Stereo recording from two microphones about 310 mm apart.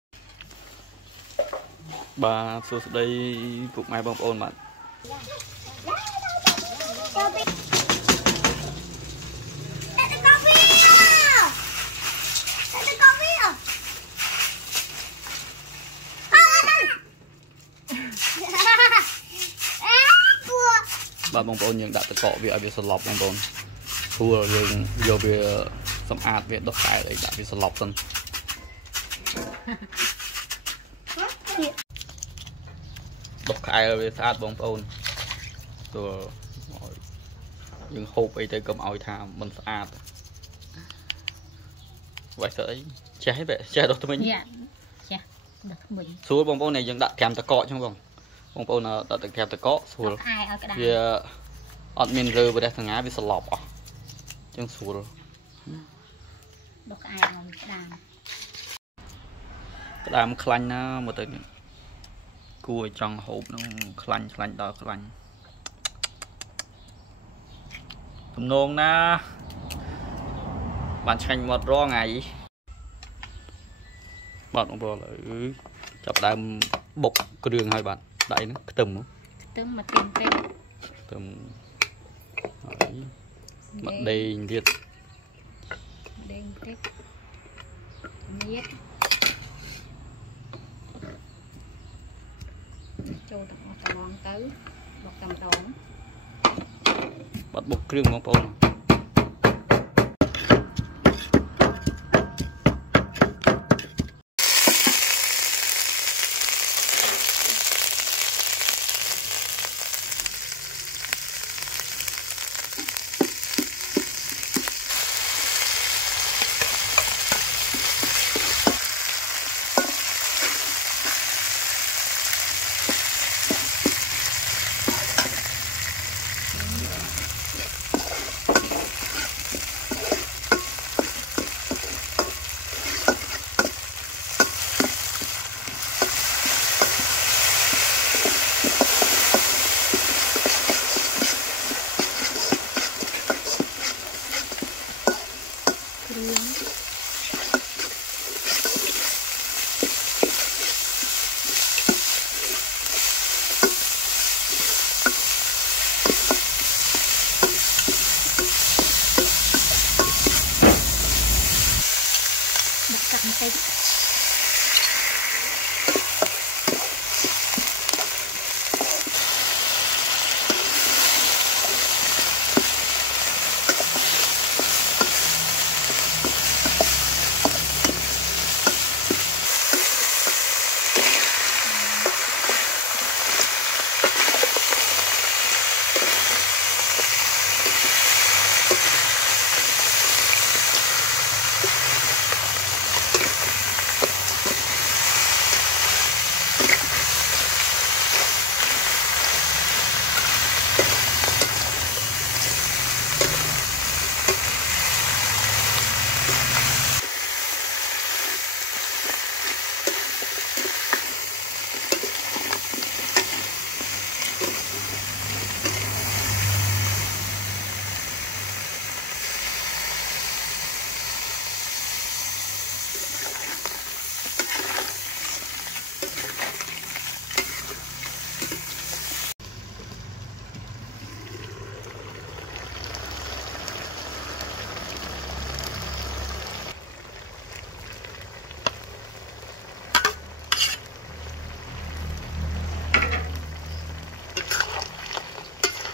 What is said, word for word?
bà số đây phục mai bông ôn bạn bà bông ôn nhưng đã tự cọ việc việc sờ lọc bông ôn thua rồi vô việc sầm ạt việc đốt cái để đã việc sờ lọc tân đốt cái việc sát bông ôn rồi nhưng hộp ấy tới cầm oi tham mình sát vậy sợ cháy vậy cháy đốt mình xuống bông ôn này vẫn đã kèm tự cọ trong vòng bông ôn là đã tự kèm tự cọ xuống vì ọt miền rơi với đây thằng ngái bị sờ lọc à chân xuống rồi đốt ai mà cái đàm cái đàm khanh nó một từ cua trong hộp nó khanh khanh to khanh tụm nôn na bạn chanh một ro ngày bạn ông bò lại chập đàm bột cái đường hai bạn đại nó tùm tùm mà tìm tên tùm mặt đèn thiệt đèn thiệt nhiệt cho một tầm ngon tới một tầm đốn bắt bột riêng mong phong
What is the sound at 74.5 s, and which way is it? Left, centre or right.
Speech, centre.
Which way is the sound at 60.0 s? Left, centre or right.
Centre.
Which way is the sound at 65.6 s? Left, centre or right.
Centre.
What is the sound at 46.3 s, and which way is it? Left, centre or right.
Speech, centre.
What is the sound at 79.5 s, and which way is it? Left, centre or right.
Speech, left.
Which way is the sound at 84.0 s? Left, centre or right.
Centre.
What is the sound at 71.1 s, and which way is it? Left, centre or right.
Speech, centre.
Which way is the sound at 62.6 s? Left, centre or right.
Centre.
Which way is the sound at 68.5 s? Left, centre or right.
Centre.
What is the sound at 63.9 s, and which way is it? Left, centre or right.
Speech, centre.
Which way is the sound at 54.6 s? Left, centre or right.
Centre.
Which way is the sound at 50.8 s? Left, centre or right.
Centre.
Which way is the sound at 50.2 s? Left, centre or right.
Left.